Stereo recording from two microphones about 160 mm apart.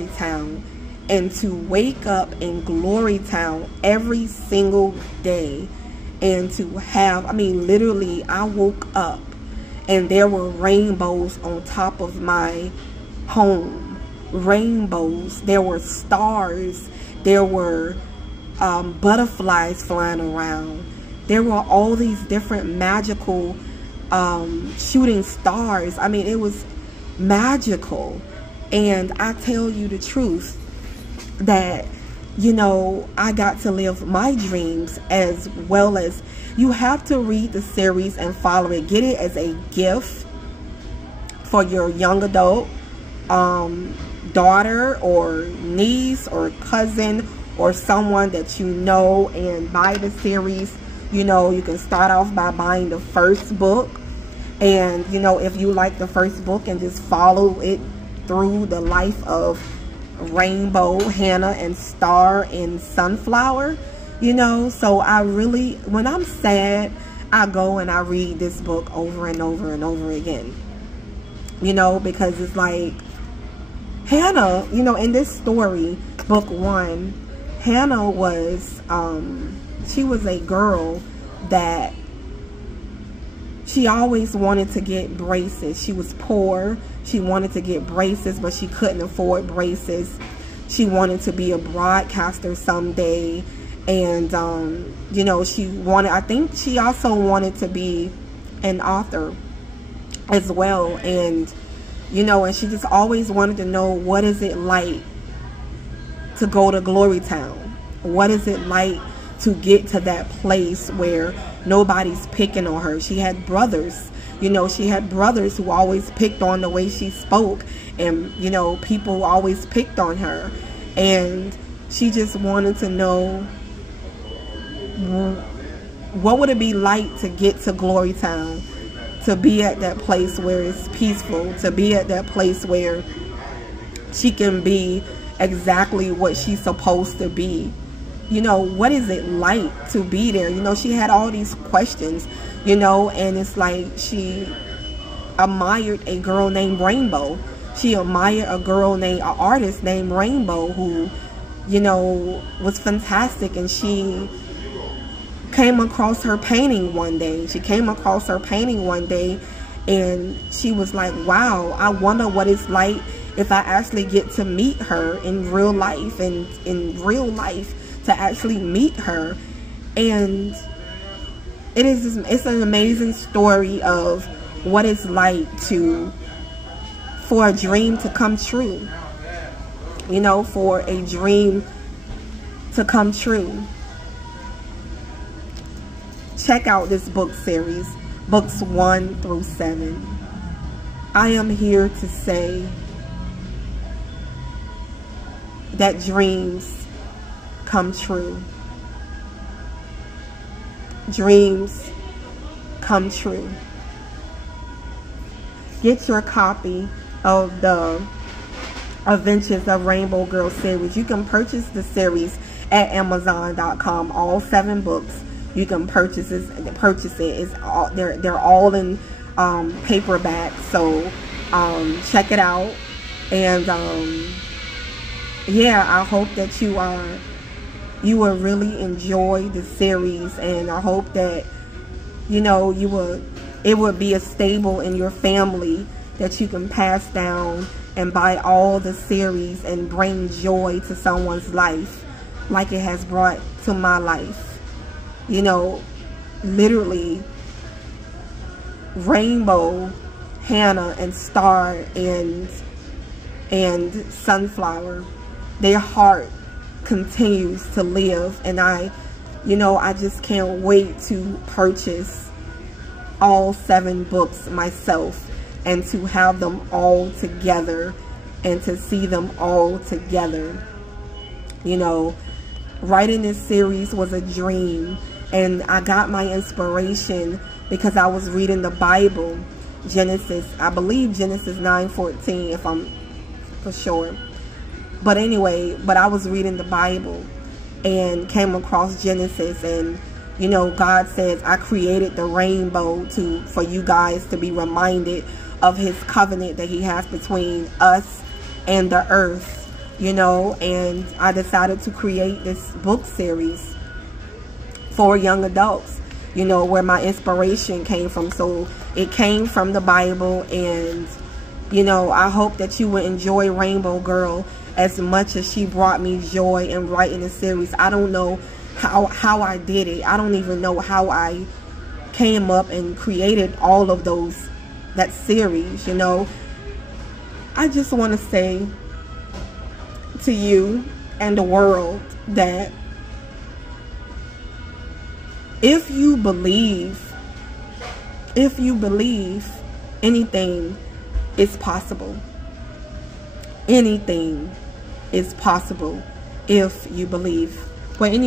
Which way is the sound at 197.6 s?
10° left (ahead or behind).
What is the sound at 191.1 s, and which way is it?
A woman's voice, 10° left (ahead or behind).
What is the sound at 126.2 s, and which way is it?
A woman's voice, 10° left (ahead or behind).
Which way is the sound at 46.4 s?
10° left (ahead or behind).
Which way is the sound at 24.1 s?
10° left (ahead or behind).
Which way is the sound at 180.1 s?
10° left (ahead or behind).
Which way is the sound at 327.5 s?
10° left (ahead or behind).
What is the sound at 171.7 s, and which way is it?
Speech, 15° left (ahead or behind).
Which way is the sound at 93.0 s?
10° left (ahead or behind).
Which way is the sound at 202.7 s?
10° left (ahead or behind).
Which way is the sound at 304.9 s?
15° left (ahead or behind).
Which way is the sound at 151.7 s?
10° left (ahead or behind).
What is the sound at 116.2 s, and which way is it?
A woman's voice, 10° left (ahead or behind).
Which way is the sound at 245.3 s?
10° left (ahead or behind).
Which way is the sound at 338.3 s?
10° left (ahead or behind).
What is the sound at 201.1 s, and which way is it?
A woman's voice, 10° left (ahead or behind).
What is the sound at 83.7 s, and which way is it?
Speech, 15° left (ahead or behind).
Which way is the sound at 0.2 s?
10° left (ahead or behind).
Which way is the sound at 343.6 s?
10° left (ahead or behind).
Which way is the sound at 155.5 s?
10° left (ahead or behind).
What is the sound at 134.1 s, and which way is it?
A woman's voice, 10° left (ahead or behind).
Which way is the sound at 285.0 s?
10° left (ahead or behind).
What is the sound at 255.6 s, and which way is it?
A woman's voice, 10° left (ahead or behind).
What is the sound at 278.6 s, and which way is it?
Speech, 10° left (ahead or behind).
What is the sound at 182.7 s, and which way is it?
Speech, 10° left (ahead or behind).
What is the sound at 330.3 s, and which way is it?
Speech, 10° left (ahead or behind).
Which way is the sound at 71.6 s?
10° left (ahead or behind).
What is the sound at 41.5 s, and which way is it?
A woman's voice, 15° left (ahead or behind).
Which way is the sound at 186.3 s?
15° left (ahead or behind).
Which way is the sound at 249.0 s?
10° left (ahead or behind).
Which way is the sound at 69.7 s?
10° left (ahead or behind).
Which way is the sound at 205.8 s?
15° left (ahead or behind).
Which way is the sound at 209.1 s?
15° left (ahead or behind).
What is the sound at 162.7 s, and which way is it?
Speech, 10° left (ahead or behind).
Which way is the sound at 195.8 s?
10° left (ahead or behind).